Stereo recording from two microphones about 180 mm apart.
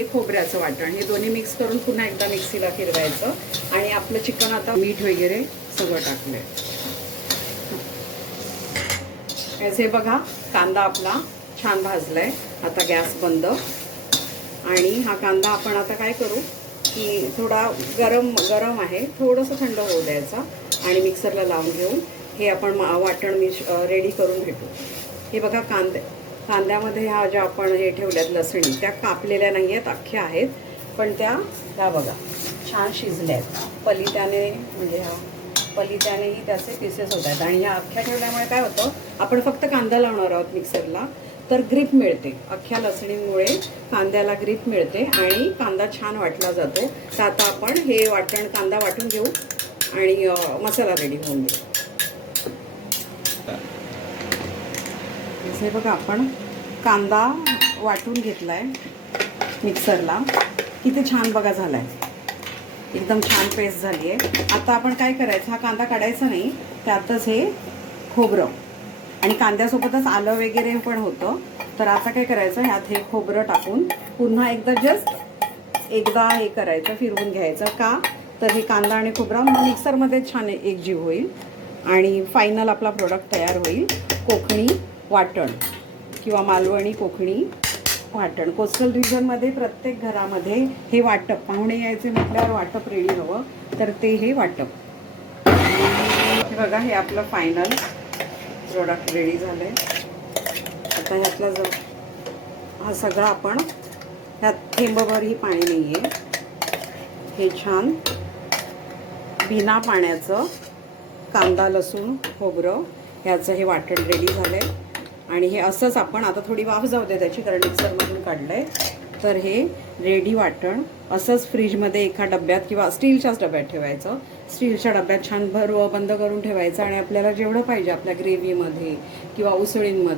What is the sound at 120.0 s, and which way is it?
A woman's voice, 70° right (ahead or behind).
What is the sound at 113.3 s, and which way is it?
Speech, 65° right (ahead or behind).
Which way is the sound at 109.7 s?
30° right (ahead or behind).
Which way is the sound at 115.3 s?
65° right (ahead or behind).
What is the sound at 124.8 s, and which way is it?
Speech, 70° right (ahead or behind).